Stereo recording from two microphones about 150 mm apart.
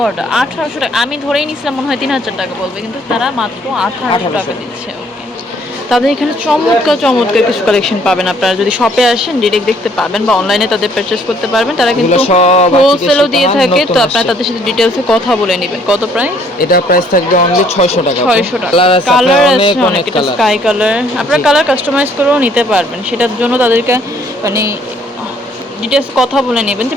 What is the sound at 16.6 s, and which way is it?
Speech, 80° left.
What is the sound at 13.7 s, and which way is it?
Speech, centre (ahead or behind).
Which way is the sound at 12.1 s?
40° left (ahead or behind).